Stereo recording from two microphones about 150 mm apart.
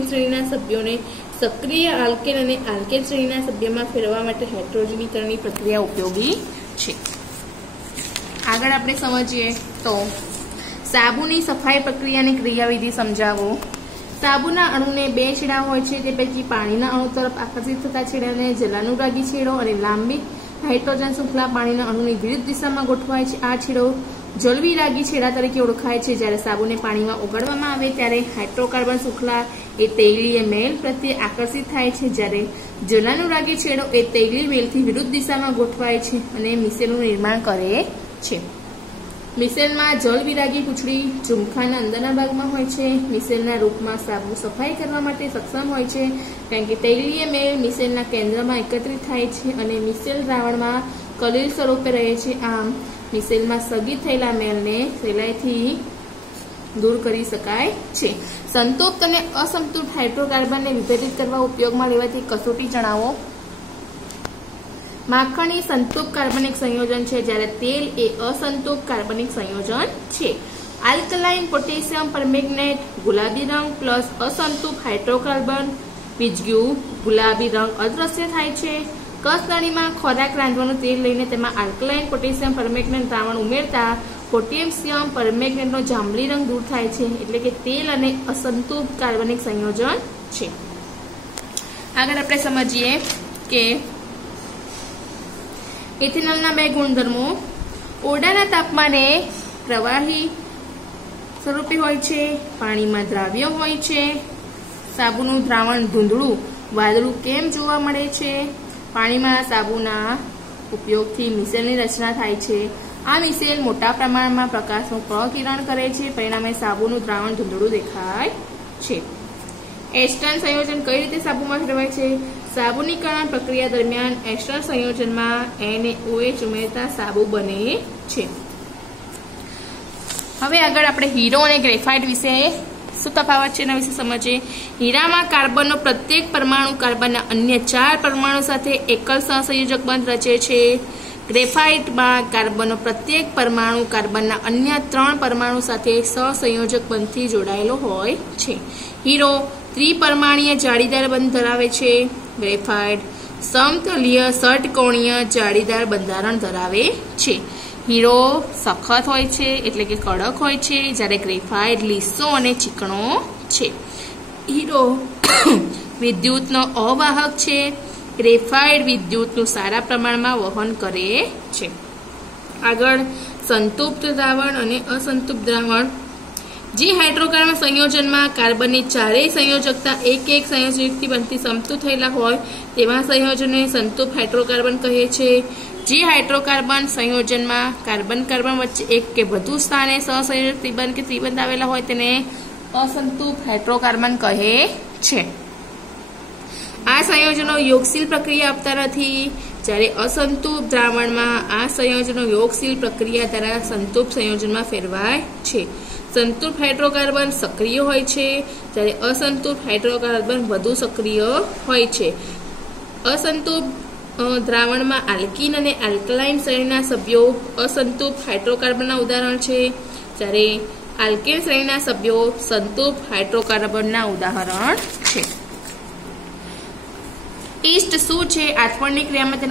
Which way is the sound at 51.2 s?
20° left (ahead or behind).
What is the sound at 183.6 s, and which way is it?
A woman's voice, centre (ahead or behind).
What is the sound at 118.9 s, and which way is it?
A woman's voice, 15° left (ahead or behind).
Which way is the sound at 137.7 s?
5° left (ahead or behind).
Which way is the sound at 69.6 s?
10° left (ahead or behind).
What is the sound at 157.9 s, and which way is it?
A woman's voice, 10° left (ahead or behind).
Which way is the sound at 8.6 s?
25° left (ahead or behind).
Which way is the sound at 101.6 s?
15° left (ahead or behind).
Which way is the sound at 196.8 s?
Centre (ahead or behind).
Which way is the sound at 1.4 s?
5° right (ahead or behind).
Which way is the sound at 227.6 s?
Centre (ahead or behind).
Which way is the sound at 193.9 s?
20° left (ahead or behind).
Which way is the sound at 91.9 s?
5° left (ahead or behind).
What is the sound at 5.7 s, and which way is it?
A woman's voice, 15° left (ahead or behind).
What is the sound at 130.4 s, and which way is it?
A woman's voice, 10° left (ahead or behind).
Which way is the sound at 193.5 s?
30° left (ahead or behind).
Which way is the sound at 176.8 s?
Centre (ahead or behind).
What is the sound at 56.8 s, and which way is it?
A woman's voice, 20° left (ahead or behind).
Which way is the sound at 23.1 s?
20° left (ahead or behind).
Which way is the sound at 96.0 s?
15° left (ahead or behind).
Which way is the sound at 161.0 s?
5° left (ahead or behind).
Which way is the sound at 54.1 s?
20° left (ahead or behind).